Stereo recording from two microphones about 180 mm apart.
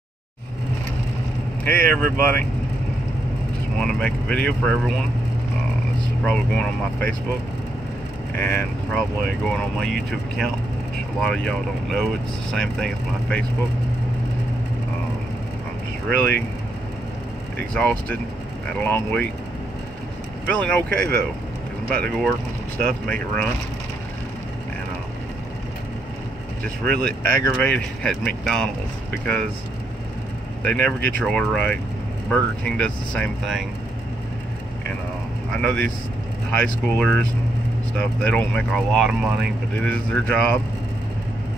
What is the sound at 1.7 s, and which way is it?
Speech, 55° right (ahead or behind).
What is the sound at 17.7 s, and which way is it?
Speech, 10° left (ahead or behind).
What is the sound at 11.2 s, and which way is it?
Speech, 5° left (ahead or behind).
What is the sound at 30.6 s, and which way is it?
Speech, 5° left (ahead or behind).